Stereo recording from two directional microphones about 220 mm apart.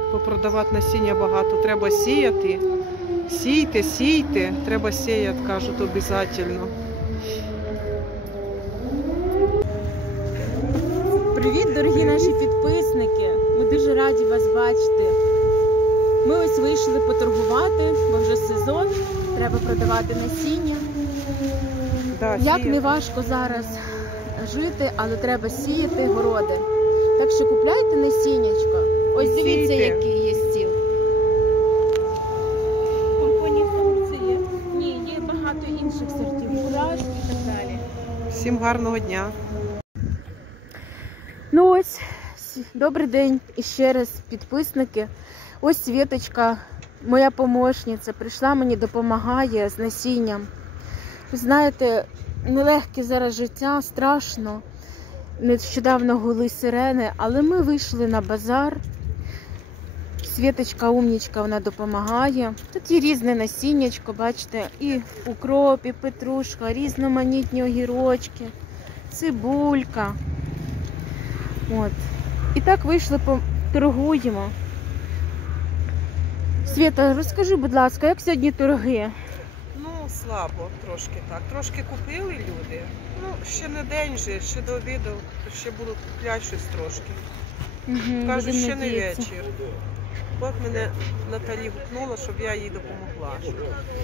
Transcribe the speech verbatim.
Попродавати насіння багато. Треба сіяти. Сійте, сійте. Треба сіяти, кажуть, обов'язково. Привіт, дорогі наші підписники. Ми дуже раді вас бачити. Ми ось вийшли поторгувати, бо вже сезон. Треба продавати насіння. Да, Як не важко зараз жити, але треба сіяти городи. Так що купляйте насіннячко. Ось дивіться, який є стіл. Компанії це є? Ні, є багато інших сортів. Кураж і так далі. Всім гарного дня. Ну ось, добрий день і ще раз, підписники. Ось Світочка, моя помощниця, прийшла мені, допомагає з насінням. Ви знаєте, нелегке зараз життя, страшно. Нещодавно гули сирени, але ми вийшли на базар. Світочка умнічка, вона допомагає. Тут є різне насіннячко, бачите, і укроп, і петрушка, різноманітні огірочки, цибулька. От. І так вийшли, торгуємо. Світа, розкажи, будь ласка, як сьогодні торги? Ну, слабо трошки так. Трошки купили люди. Ну, ще не день же, ще до обіду, то ще будуть купляти щось трошки. Угу, кажуть, ще не вечір. Бог мене Наталі гукнула, щоб я їй допомогла.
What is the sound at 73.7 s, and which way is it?
Speech, 5° left (ahead or behind).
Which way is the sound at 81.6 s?
Centre (ahead or behind).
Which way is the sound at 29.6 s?
30° right (ahead or behind).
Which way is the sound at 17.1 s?
20° right (ahead or behind).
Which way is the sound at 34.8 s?
65° right (ahead or behind).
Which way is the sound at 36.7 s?
25° left (ahead or behind).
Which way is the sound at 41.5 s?
10° right (ahead or behind).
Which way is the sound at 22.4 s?
20° right (ahead or behind).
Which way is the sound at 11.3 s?
15° right (ahead or behind).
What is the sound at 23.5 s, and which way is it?
A woman's voice, 15° right (ahead or behind).